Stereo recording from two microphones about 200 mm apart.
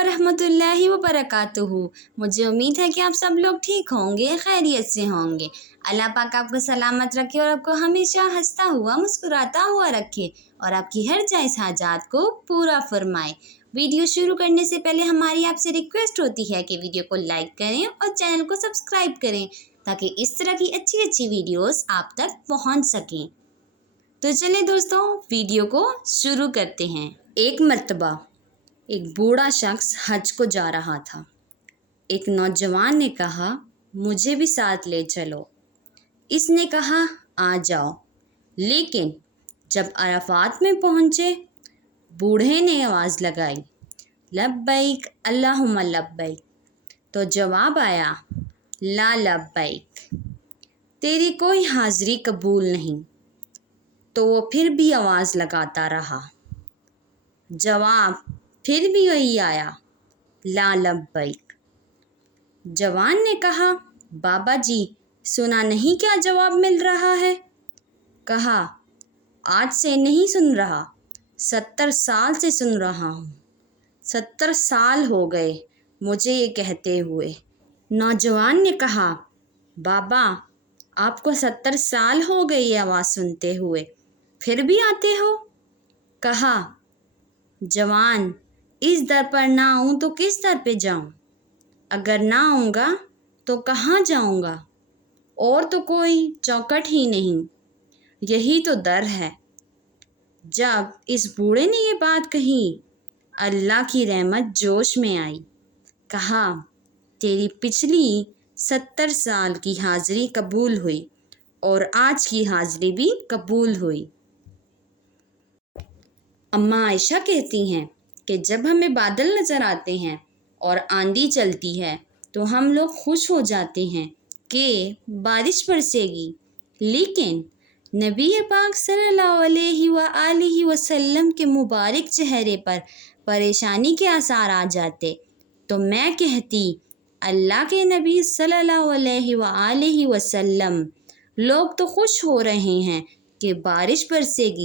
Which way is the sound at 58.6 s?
90° right.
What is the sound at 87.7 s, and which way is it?
A woman's voice, 70° right (ahead or behind).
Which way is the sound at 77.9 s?
70° right (ahead or behind).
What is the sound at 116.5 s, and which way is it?
A woman's voice, 65° right (ahead or behind).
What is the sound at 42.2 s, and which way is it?
A woman's voice, 75° right (ahead or behind).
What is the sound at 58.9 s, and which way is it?
Speech, 90° right.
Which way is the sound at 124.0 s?
60° right (ahead or behind).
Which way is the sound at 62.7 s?
80° right.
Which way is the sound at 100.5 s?
70° right (ahead or behind).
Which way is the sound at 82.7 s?
65° right (ahead or behind).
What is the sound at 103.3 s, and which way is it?
A woman's voice, 70° right (ahead or behind).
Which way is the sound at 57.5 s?
85° right.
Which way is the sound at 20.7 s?
55° right (ahead or behind).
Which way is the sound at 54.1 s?
90° right.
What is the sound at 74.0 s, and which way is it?
A woman's voice, 90° right.